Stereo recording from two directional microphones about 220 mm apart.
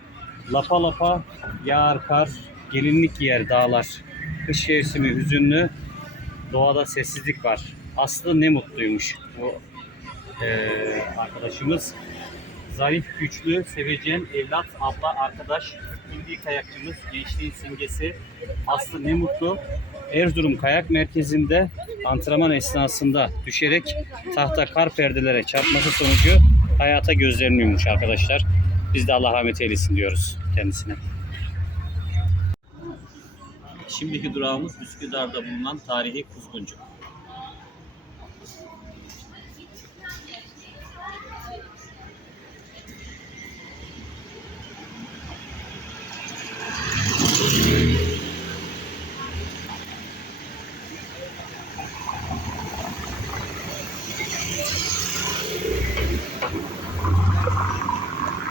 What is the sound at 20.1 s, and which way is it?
Speech, 40° left (ahead or behind).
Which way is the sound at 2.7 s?
55° left (ahead or behind).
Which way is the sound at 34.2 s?
15° left (ahead or behind).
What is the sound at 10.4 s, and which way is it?
Speech, 55° left (ahead or behind).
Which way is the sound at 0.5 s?
30° left (ahead or behind).